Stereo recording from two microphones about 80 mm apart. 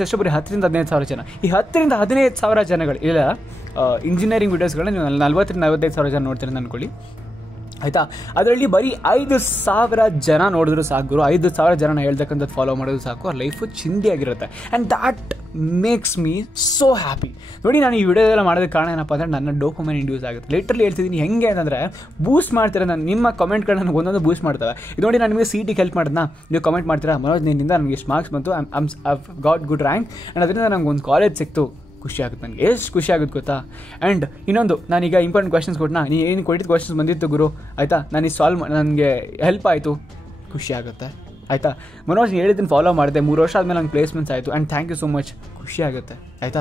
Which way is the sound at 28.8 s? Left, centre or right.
Centre.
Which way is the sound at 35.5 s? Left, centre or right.
Centre.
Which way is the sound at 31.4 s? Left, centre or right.
Centre.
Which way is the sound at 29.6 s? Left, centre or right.
Left.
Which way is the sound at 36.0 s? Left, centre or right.
Left.